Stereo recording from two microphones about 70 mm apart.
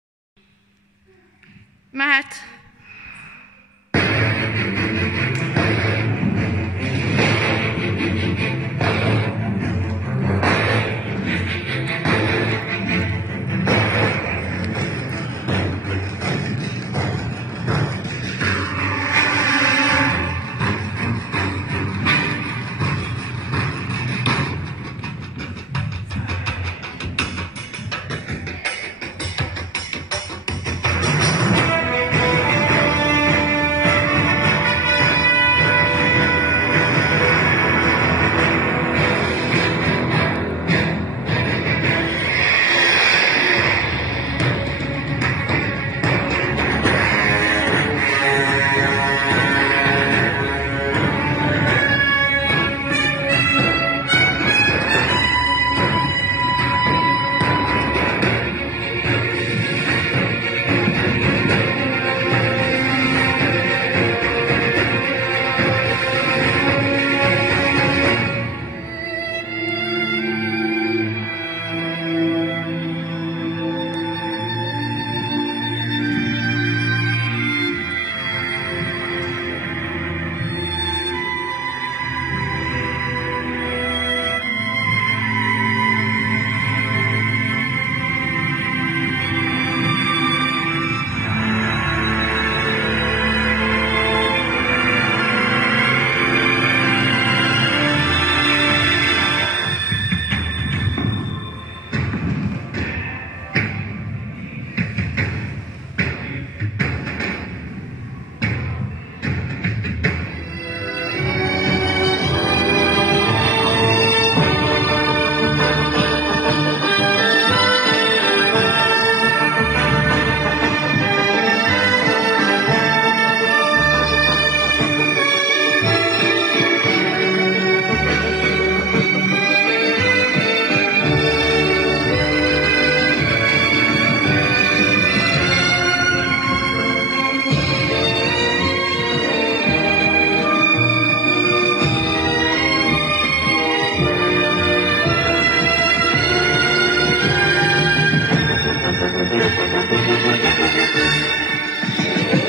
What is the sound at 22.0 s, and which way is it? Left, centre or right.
Music, left.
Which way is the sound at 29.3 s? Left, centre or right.
Left.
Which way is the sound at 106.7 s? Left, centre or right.
Left.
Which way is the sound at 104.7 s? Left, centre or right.
Left.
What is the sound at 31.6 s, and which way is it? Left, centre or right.
Music, left.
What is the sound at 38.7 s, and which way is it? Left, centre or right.
Music, left.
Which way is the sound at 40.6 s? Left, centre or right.
Left.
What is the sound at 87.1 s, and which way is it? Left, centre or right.
Music, left.